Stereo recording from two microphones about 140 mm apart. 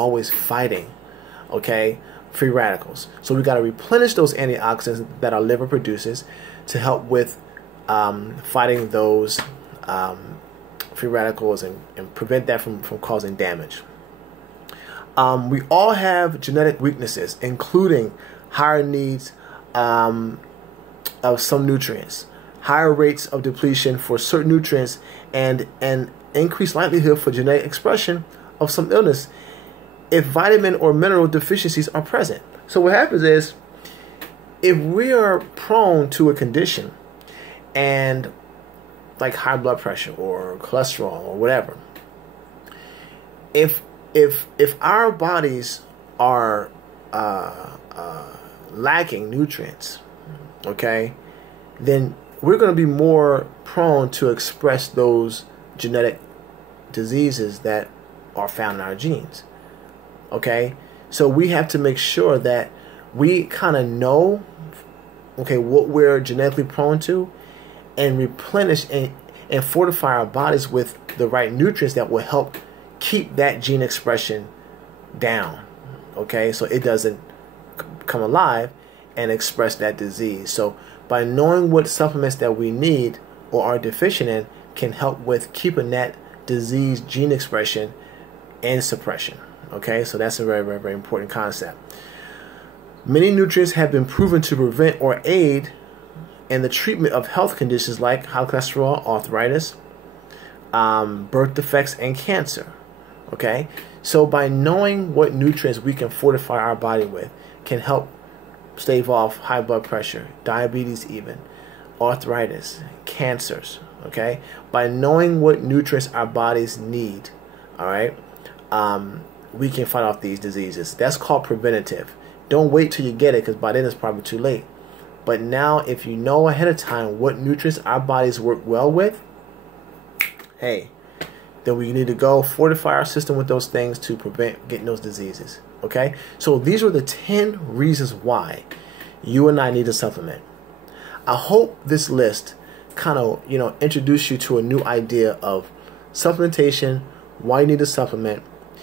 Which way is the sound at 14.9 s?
20° right (ahead or behind).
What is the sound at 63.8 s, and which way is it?
Speech, 25° right (ahead or behind).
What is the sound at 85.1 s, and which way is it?
Speech, 25° right (ahead or behind).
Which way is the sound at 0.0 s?
30° right (ahead or behind).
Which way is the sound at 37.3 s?
25° right (ahead or behind).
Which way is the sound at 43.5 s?
30° right (ahead or behind).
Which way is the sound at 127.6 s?
30° right (ahead or behind).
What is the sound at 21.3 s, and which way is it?
Speech, 20° right (ahead or behind).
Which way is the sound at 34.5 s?
30° right (ahead or behind).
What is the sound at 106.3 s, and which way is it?
Speech, 25° right (ahead or behind).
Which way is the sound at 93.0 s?
25° right (ahead or behind).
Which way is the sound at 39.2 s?
25° right (ahead or behind).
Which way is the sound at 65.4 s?
25° right (ahead or behind).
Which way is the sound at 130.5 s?
20° right (ahead or behind).